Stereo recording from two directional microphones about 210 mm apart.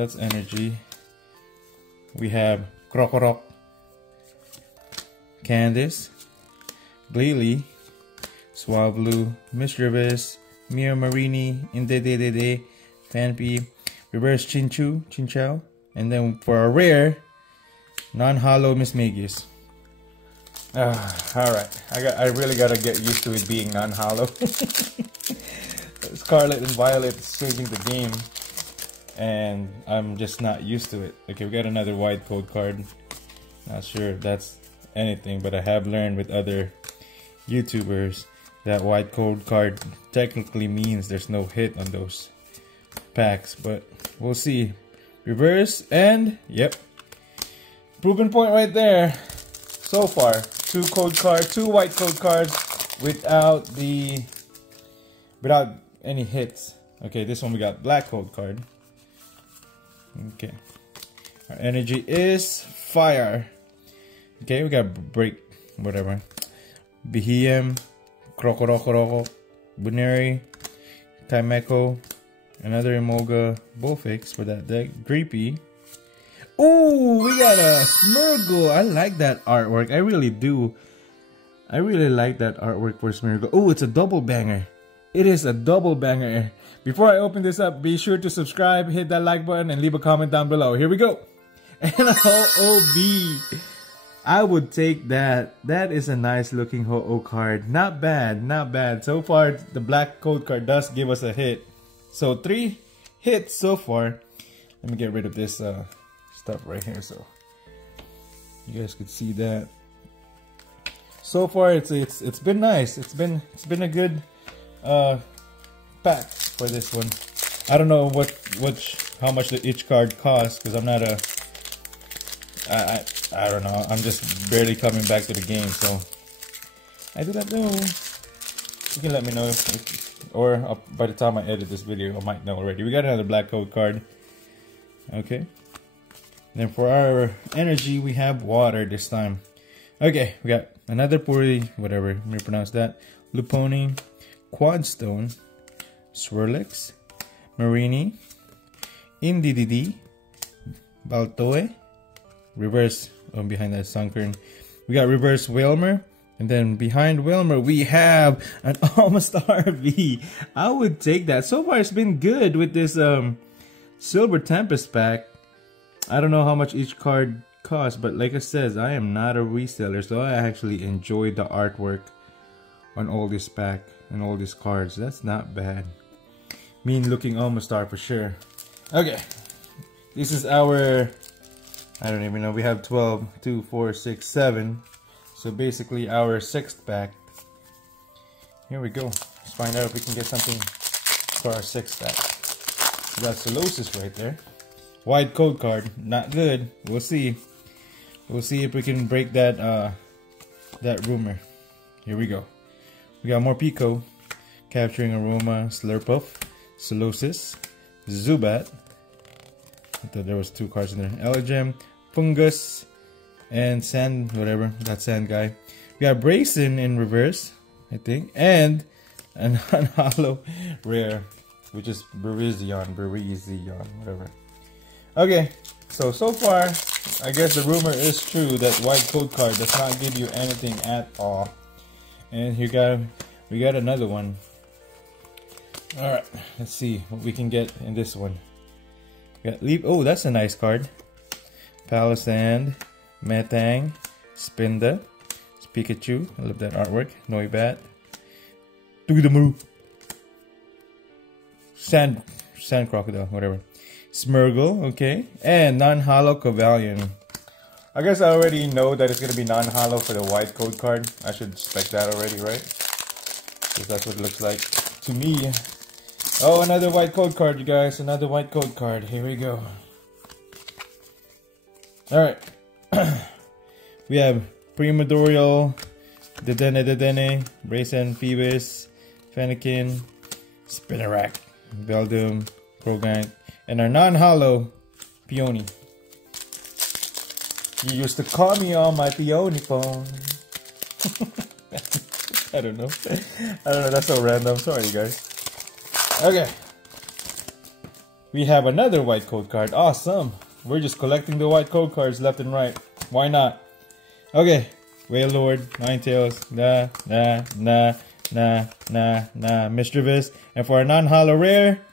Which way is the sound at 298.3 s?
25° left (ahead or behind).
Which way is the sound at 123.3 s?
35° left (ahead or behind).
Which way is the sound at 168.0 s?
25° left (ahead or behind).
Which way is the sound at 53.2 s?
25° left (ahead or behind).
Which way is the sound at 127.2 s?
40° left (ahead or behind).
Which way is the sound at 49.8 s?
15° left (ahead or behind).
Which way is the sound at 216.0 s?
45° left (ahead or behind).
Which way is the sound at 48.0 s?
35° left (ahead or behind).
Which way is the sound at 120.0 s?
40° left (ahead or behind).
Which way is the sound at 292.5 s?
30° left (ahead or behind).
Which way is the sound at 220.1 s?
30° left (ahead or behind).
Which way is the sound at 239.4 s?
40° left (ahead or behind).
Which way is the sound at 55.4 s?
15° left (ahead or behind).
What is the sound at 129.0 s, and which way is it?
Speech, 25° left (ahead or behind).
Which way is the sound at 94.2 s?
20° left (ahead or behind).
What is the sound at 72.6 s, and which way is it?
Speech, 45° left (ahead or behind).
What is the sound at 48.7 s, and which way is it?
Speech, 5° left (ahead or behind).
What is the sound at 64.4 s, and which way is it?
Speech, 40° left (ahead or behind).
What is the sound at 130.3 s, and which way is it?
Speech, 20° left (ahead or behind).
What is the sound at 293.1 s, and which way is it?
Speech, 20° left (ahead or behind).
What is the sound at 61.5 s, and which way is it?
Speech, 40° left (ahead or behind).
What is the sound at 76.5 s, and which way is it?
Speech, 45° left (ahead or behind).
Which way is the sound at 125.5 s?
10° left (ahead or behind).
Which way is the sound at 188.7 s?
Centre (ahead or behind).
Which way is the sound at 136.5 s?
40° left (ahead or behind).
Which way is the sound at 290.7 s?
20° left (ahead or behind).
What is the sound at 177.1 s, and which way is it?
Speech, 25° left (ahead or behind).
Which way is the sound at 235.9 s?
30° left (ahead or behind).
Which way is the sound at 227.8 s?
30° left (ahead or behind).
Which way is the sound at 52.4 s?
10° left (ahead or behind).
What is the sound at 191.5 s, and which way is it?
Speech, 20° left (ahead or behind).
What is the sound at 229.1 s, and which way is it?
Speech, 15° left (ahead or behind).